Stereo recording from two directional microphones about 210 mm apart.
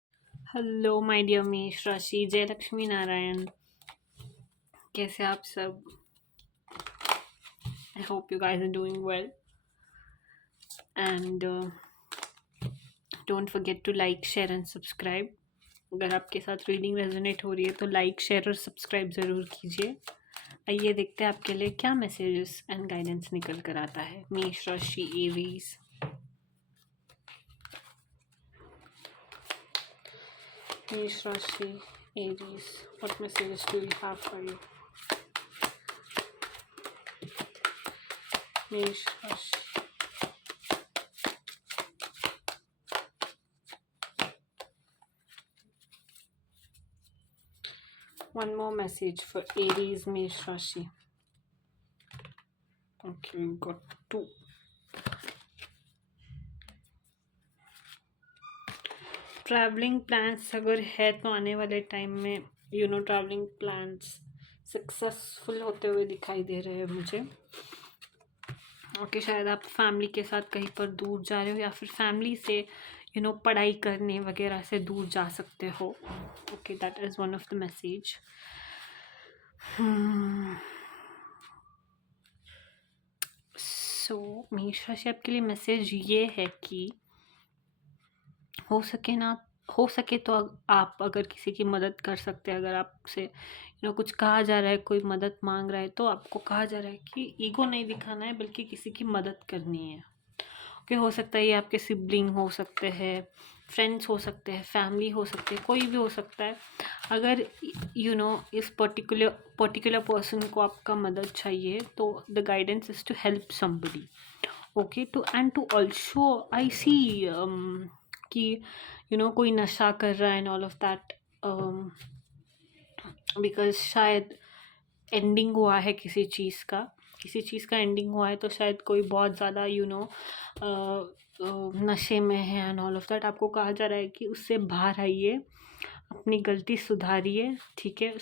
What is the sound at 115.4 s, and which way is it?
Speech, 45° left (ahead or behind).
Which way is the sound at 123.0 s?
30° left (ahead or behind).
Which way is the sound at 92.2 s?
45° left (ahead or behind).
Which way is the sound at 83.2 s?
40° left (ahead or behind).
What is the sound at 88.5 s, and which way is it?
Speech, 45° left (ahead or behind).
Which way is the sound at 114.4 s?
45° left (ahead or behind).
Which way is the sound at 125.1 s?
40° left (ahead or behind).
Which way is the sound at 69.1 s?
45° left (ahead or behind).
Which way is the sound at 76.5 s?
35° left (ahead or behind).